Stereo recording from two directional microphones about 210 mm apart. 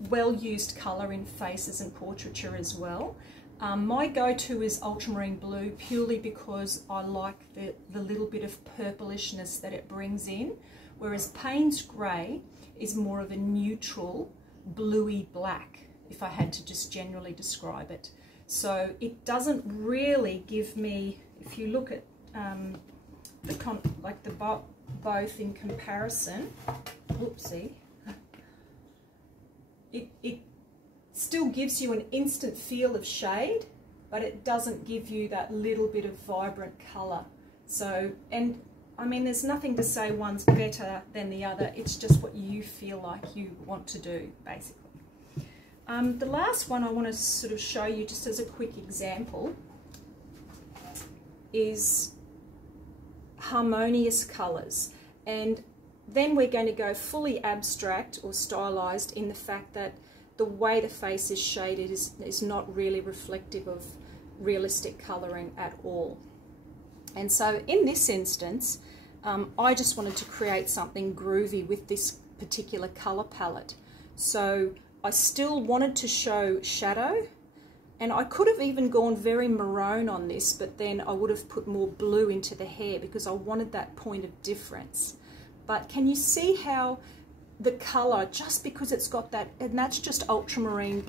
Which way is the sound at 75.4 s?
15° right (ahead or behind).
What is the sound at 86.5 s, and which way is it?
A woman's voice, 15° right (ahead or behind).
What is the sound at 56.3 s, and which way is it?
A woman's voice, 15° right (ahead or behind).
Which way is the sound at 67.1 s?
20° right (ahead or behind).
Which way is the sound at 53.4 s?
15° right (ahead or behind).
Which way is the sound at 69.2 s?
20° right (ahead or behind).